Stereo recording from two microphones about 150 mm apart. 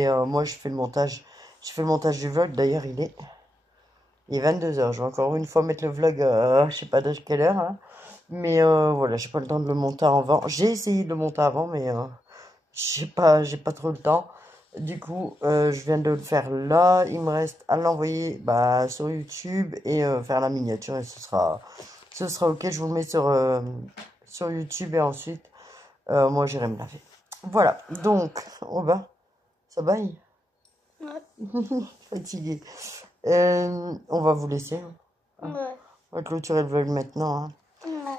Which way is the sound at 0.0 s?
25° right (ahead or behind).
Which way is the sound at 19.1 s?
20° right (ahead or behind).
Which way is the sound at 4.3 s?
25° right (ahead or behind).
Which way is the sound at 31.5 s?
15° right (ahead or behind).